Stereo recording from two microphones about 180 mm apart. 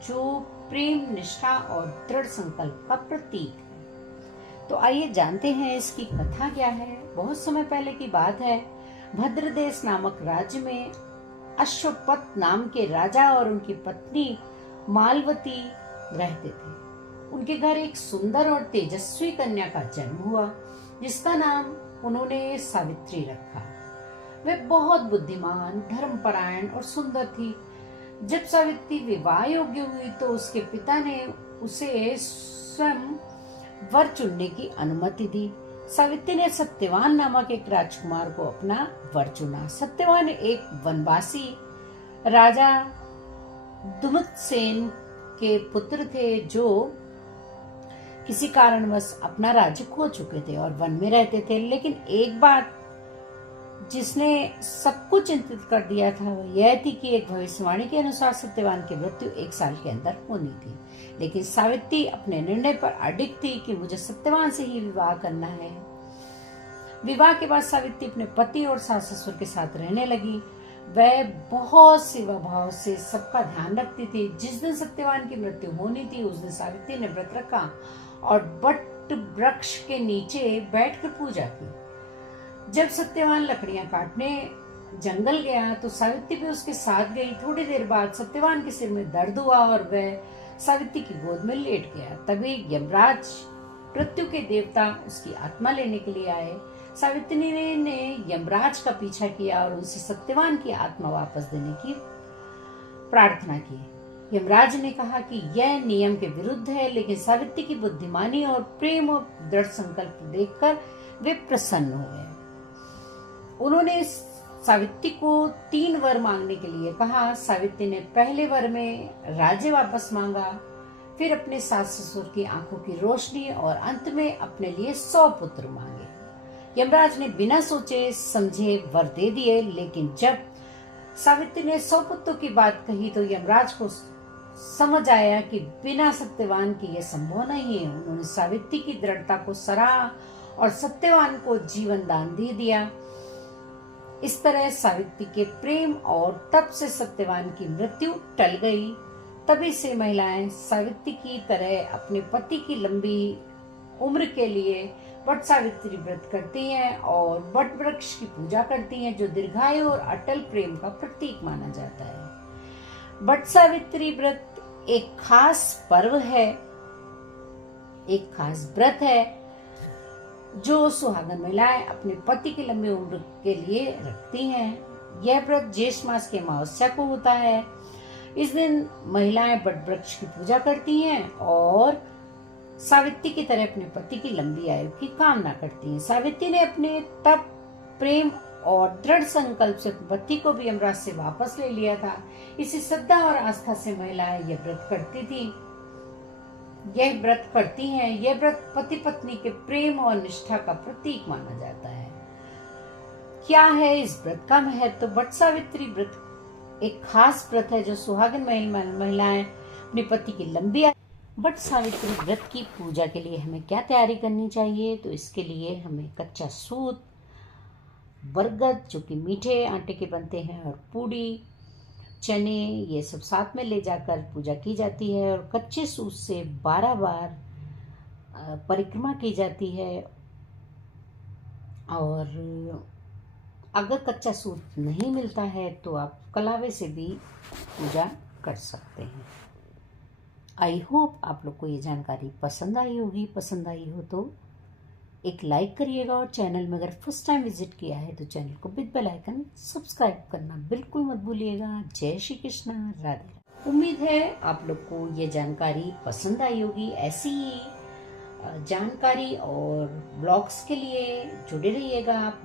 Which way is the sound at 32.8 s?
40° left (ahead or behind).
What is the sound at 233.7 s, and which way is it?
A woman's voice, 35° left (ahead or behind).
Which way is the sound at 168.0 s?
40° left (ahead or behind).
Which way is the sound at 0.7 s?
40° left (ahead or behind).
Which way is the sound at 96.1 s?
40° left (ahead or behind).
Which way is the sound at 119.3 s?
45° left (ahead or behind).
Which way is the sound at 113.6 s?
40° left (ahead or behind).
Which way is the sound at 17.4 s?
40° left (ahead or behind).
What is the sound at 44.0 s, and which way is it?
A woman's voice, 40° left (ahead or behind).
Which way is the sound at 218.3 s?
35° left (ahead or behind).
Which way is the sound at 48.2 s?
40° left (ahead or behind).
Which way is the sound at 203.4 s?
40° left (ahead or behind).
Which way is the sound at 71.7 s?
40° left (ahead or behind).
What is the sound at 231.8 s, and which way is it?
Speech, 35° left (ahead or behind).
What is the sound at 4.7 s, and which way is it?
A woman's voice, 45° left (ahead or behind).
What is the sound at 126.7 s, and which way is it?
A woman's voice, 40° left (ahead or behind).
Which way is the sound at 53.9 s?
40° left (ahead or behind).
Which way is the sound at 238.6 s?
40° left (ahead or behind).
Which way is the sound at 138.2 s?
45° left (ahead or behind).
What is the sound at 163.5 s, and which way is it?
A woman's voice, 40° left (ahead or behind).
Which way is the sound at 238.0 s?
40° left (ahead or behind).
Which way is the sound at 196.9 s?
40° left (ahead or behind).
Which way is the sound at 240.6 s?
40° left (ahead or behind).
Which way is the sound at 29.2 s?
40° left (ahead or behind).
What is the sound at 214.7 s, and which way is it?
A woman's voice, 35° left (ahead or behind).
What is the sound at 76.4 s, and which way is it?
A woman's voice, 40° left (ahead or behind).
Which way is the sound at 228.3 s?
30° left (ahead or behind).